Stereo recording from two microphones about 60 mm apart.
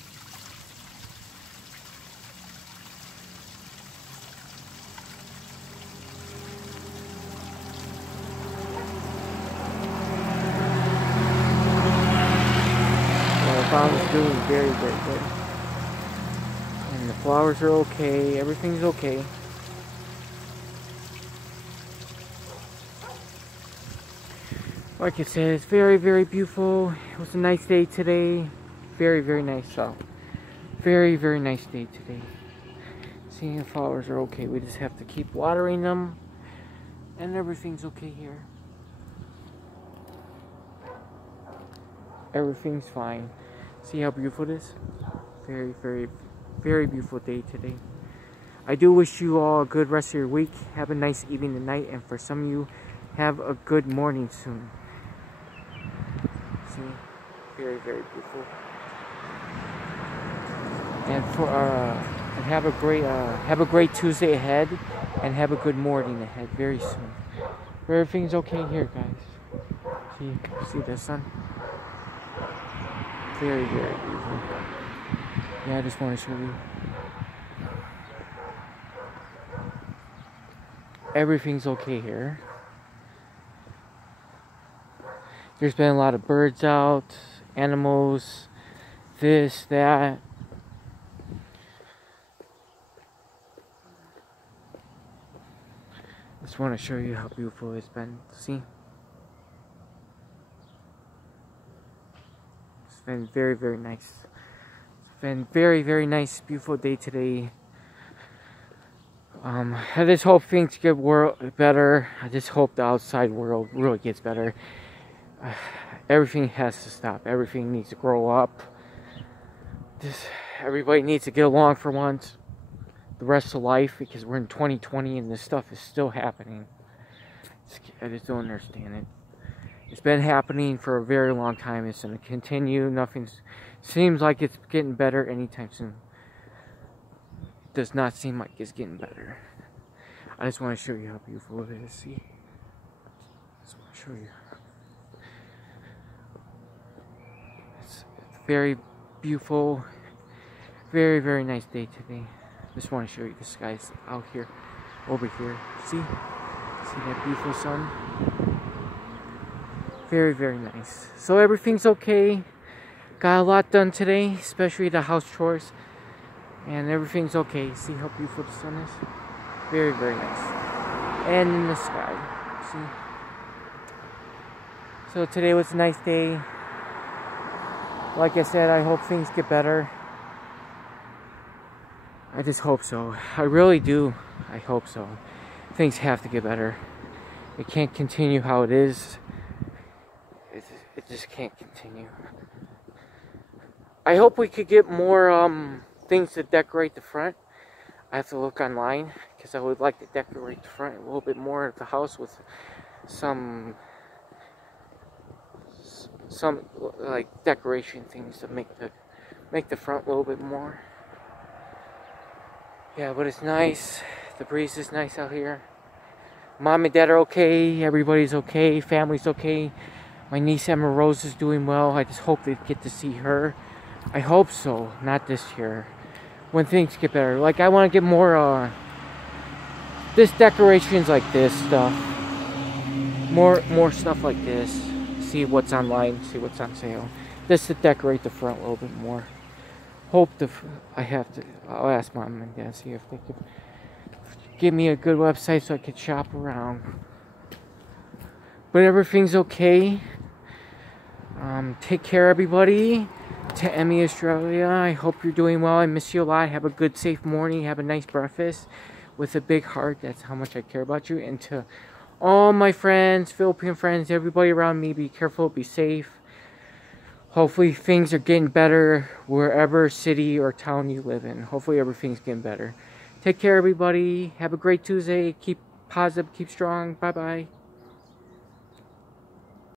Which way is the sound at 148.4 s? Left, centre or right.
Centre.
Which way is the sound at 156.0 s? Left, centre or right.
Left.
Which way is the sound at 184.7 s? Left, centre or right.
Centre.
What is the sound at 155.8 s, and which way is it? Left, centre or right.
Speech, left.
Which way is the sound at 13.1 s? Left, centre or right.
Centre.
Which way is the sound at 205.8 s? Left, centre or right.
Centre.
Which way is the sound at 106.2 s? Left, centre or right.
Left.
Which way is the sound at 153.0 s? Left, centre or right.
Centre.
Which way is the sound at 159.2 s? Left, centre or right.
Right.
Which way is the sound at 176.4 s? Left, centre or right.
Left.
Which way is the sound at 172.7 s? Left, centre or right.
Centre.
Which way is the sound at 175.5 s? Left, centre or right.
Left.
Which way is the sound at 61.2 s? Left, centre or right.
Left.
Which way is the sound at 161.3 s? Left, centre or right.
Left.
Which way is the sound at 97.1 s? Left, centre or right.
Left.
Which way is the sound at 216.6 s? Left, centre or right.
Centre.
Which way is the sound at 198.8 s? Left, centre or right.
Centre.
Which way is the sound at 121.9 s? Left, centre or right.
Centre.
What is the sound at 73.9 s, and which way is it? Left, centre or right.
Speech, right.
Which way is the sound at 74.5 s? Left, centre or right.
Centre.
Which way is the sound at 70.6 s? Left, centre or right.
Left.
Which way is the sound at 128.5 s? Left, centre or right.
Left.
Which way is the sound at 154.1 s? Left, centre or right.
Centre.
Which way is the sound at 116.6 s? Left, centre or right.
Centre.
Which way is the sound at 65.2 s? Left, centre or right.
Left.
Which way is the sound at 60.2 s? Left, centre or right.
Left.